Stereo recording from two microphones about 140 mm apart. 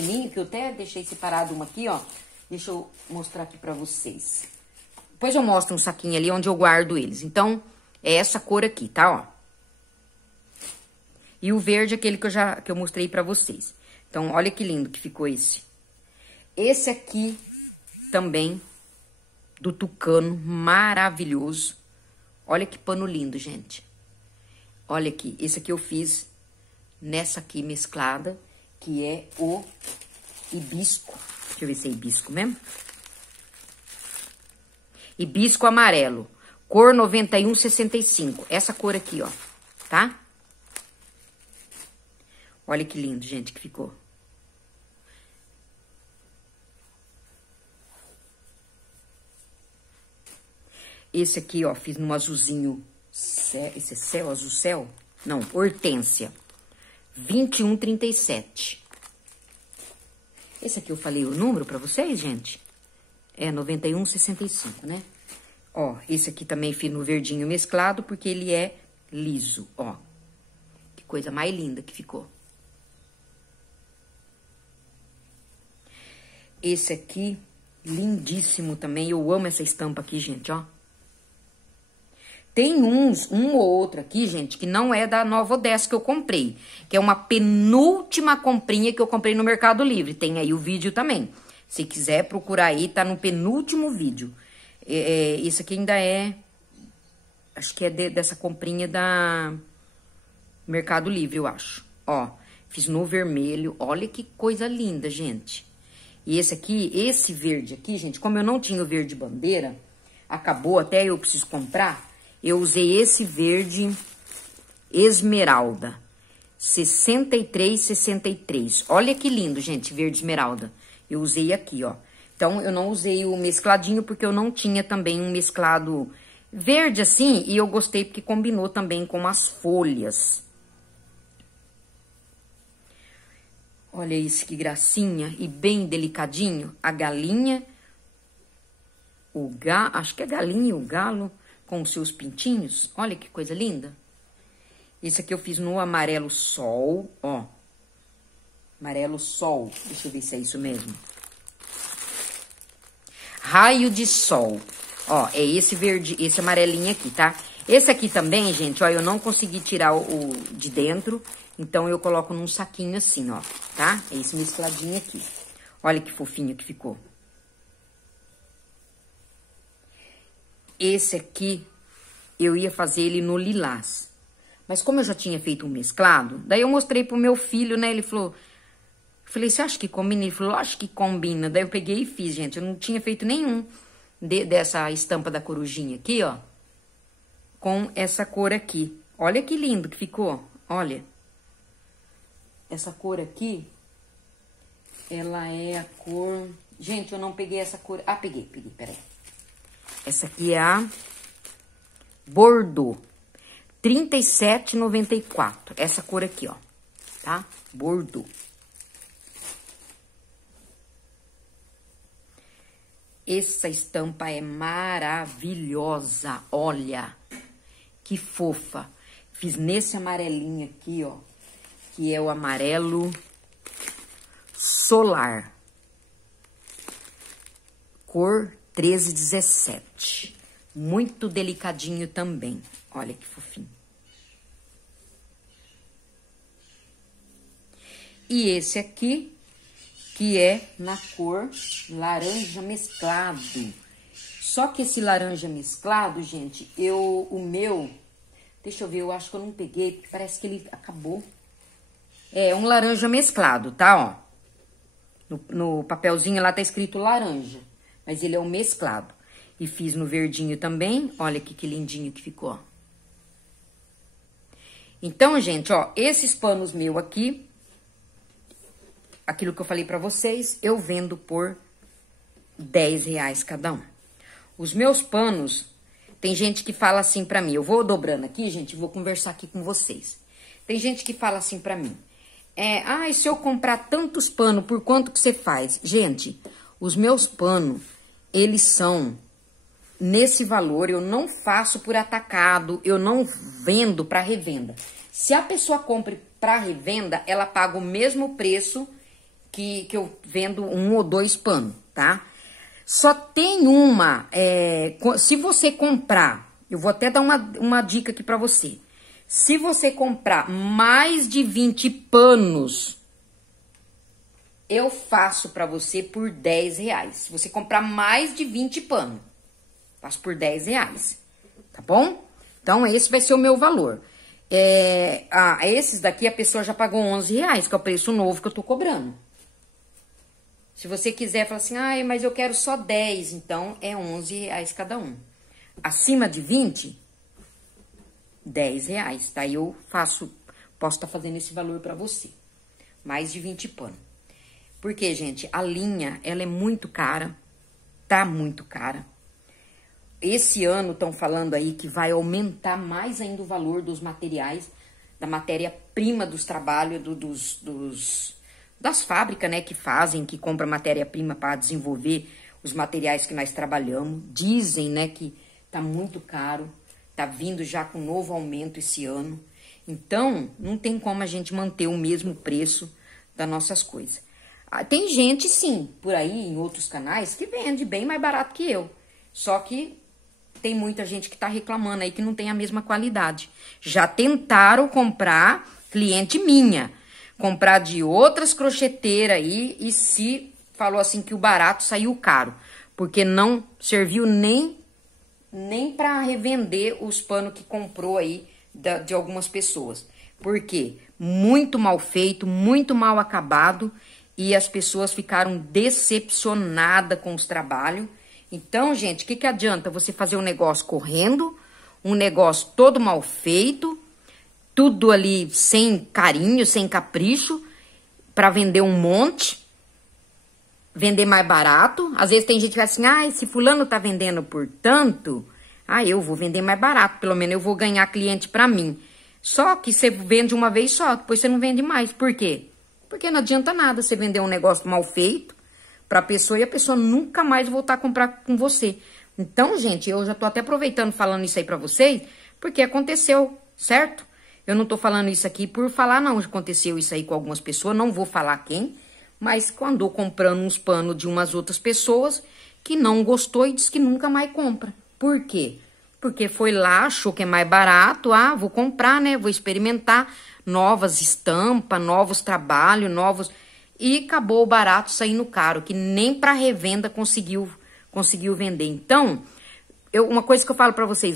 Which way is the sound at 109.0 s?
25° left (ahead or behind).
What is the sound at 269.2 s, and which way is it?
A woman's voice, 10° right (ahead or behind).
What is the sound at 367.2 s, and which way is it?
A woman's voice, centre (ahead or behind).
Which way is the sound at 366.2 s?
50° left (ahead or behind).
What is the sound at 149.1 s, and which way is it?
Speech, 35° left (ahead or behind).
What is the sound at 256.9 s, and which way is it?
Speech, 35° left (ahead or behind).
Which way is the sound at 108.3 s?
10° left (ahead or behind).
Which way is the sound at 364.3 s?
25° left (ahead or behind).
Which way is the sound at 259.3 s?
10° left (ahead or behind).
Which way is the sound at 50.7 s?
15° left (ahead or behind).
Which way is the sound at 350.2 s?
10° left (ahead or behind).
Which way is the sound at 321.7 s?
25° left (ahead or behind).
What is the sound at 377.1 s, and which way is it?
A woman's voice, 20° left (ahead or behind).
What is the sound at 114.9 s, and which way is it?
Speech, 15° left (ahead or behind).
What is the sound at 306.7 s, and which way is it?
Speech, 20° left (ahead or behind).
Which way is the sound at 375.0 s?
45° left (ahead or behind).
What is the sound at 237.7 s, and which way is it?
Speech, centre (ahead or behind).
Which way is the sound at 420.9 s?
15° left (ahead or behind).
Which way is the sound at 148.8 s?
20° left (ahead or behind).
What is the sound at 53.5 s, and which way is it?
Speech, 30° left (ahead or behind).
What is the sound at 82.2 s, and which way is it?
Speech, 15° left (ahead or behind).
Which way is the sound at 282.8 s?
10° left (ahead or behind).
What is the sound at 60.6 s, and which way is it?
Speech, 40° left (ahead or behind).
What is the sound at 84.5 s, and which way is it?
Speech, 5° left (ahead or behind).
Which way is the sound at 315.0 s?
25° left (ahead or behind).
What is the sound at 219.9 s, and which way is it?
A woman's voice, 30° left (ahead or behind).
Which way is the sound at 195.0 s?
40° left (ahead or behind).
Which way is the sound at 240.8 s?
35° left (ahead or behind).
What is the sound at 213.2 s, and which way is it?
A woman's voice, 10° left (ahead or behind).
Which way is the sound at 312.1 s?
30° right (ahead or behind).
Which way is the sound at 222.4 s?
10° left (ahead or behind).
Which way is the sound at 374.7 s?
25° left (ahead or behind).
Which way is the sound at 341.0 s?
40° left (ahead or behind).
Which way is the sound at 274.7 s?
10° left (ahead or behind).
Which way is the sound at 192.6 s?
30° left (ahead or behind).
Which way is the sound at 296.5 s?
25° left (ahead or behind).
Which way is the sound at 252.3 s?
35° left (ahead or behind).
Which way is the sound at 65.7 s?
10° left (ahead or behind).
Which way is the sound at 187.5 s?
5° left (ahead or behind).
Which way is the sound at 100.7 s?
10° left (ahead or behind).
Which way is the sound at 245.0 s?
25° left (ahead or behind).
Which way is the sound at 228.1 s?
20° left (ahead or behind).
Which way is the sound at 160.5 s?
15° left (ahead or behind).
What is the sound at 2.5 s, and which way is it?
Speech, 25° left (ahead or behind).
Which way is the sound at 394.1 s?
20° left (ahead or behind).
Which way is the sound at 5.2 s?
40° left (ahead or behind).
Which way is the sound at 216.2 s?
5° left (ahead or behind).